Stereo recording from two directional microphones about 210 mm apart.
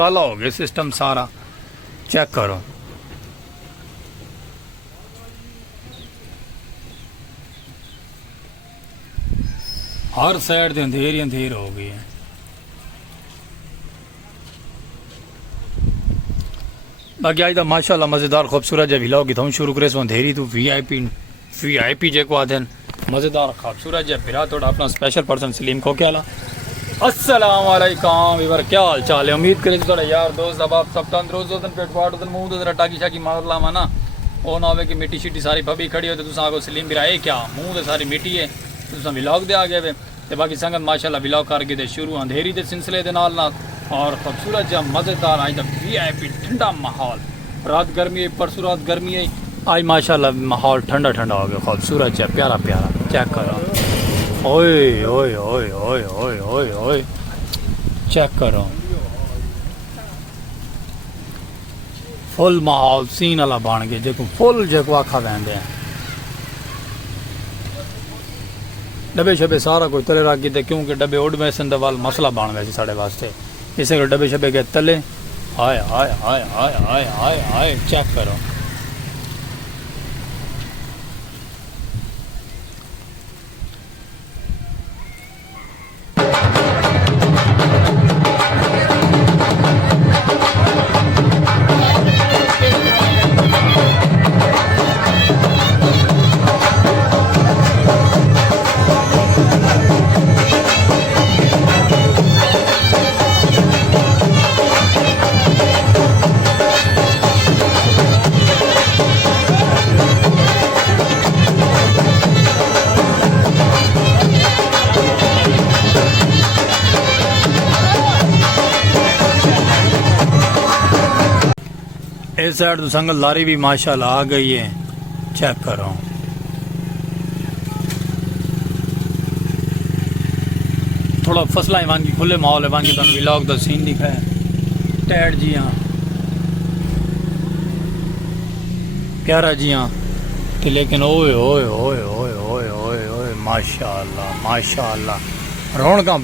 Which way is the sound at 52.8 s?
Centre (ahead or behind).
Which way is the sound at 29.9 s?
20° right (ahead or behind).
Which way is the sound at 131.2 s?
10° left (ahead or behind).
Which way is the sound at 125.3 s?
10° right (ahead or behind).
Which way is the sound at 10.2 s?
25° left (ahead or behind).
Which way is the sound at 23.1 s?
45° right (ahead or behind).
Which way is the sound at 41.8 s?
Centre (ahead or behind).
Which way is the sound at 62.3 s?
10° right (ahead or behind).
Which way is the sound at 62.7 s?
5° right (ahead or behind).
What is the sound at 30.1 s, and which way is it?
Speech, centre (ahead or behind).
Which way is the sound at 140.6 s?
30° right (ahead or behind).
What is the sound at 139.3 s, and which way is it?
Speech, 15° right (ahead or behind).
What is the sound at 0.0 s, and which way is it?
Speech, 10° right (ahead or behind).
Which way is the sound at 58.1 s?
30° right (ahead or behind).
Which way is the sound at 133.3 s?
Centre (ahead or behind).